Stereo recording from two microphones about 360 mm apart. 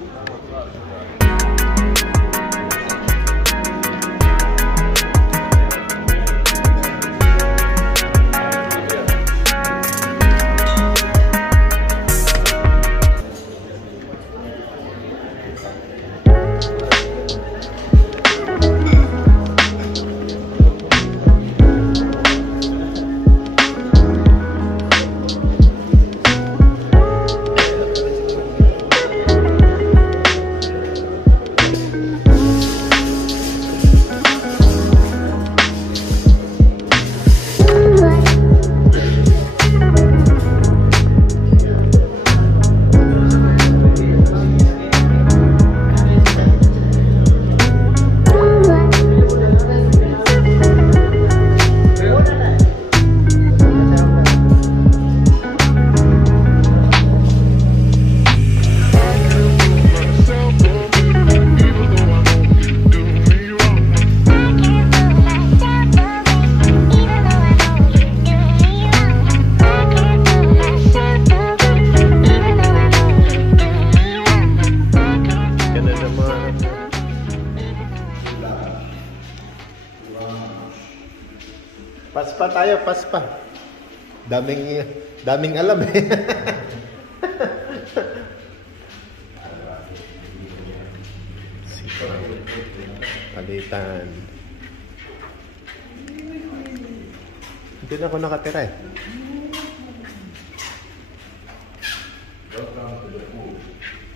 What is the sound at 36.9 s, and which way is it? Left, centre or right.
Music, centre.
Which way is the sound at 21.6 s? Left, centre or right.
Centre.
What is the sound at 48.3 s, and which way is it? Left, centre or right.
Music, centre.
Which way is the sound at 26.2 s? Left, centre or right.
Centre.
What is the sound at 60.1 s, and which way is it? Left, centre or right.
Music, centre.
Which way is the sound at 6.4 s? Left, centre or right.
Centre.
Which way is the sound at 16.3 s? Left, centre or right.
Centre.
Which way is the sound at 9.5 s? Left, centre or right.
Centre.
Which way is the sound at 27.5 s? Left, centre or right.
Centre.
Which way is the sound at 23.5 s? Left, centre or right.
Centre.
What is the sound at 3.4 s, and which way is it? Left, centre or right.
Music, centre.